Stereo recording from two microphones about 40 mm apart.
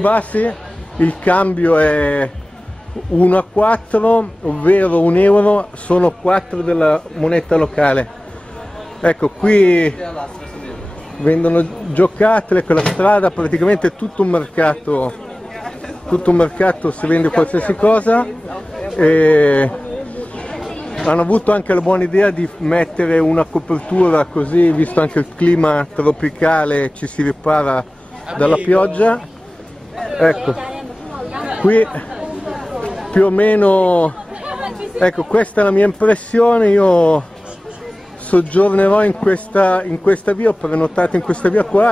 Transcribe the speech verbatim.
Base il cambio è uno a quattro, ovvero un euro sono quattro della moneta locale. Ecco, qui vendono giocattoli, ecco la strada praticamente è tutto un mercato, tutto un mercato, si vende qualsiasi cosa, e hanno avuto anche la buona idea di mettere una copertura così, visto anche il clima tropicale, ci si ripara dalla pioggia. Ecco, qui più o meno, ecco, questa è la mia impressione. Io soggiornerò in questa, in questa via, ho prenotato in questa via qua.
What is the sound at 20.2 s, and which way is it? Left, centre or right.
Chatter, left.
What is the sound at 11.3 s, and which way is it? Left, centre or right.
Speech, left.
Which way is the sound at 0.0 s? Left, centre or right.
Left.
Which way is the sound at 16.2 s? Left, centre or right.
Left.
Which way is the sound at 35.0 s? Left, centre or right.
Right.